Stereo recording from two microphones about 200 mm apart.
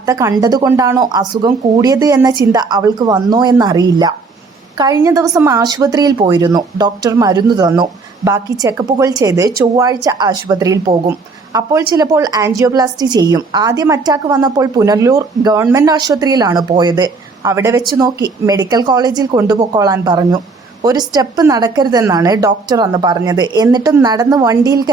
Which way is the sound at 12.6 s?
15° right (ahead or behind).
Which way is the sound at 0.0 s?
15° right (ahead or behind).